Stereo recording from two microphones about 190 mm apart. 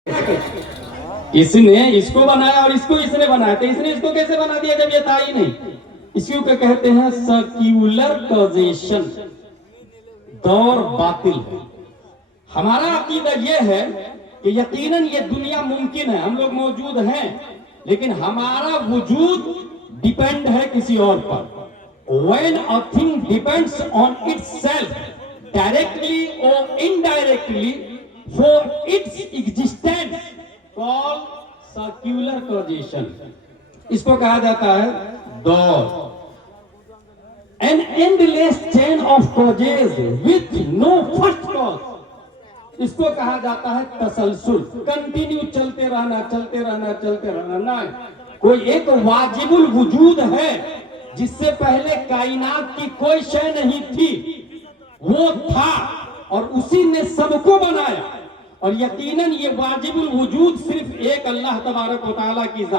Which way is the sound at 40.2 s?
25° left (ahead or behind).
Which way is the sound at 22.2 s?
25° left (ahead or behind).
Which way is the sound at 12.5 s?
25° left (ahead or behind).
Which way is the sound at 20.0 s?
25° left (ahead or behind).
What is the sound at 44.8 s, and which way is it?
A woman's voice, 25° left (ahead or behind).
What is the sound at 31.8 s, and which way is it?
A man's voice, 30° left (ahead or behind).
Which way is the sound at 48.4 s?
25° left (ahead or behind).